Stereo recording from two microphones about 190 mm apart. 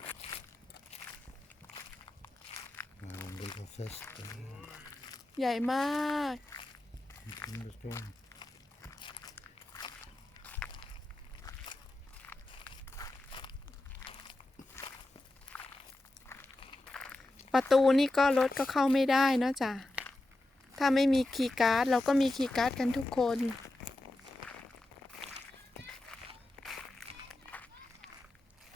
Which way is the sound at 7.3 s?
15° left (ahead or behind).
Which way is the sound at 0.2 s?
30° left (ahead or behind).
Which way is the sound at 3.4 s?
25° left (ahead or behind).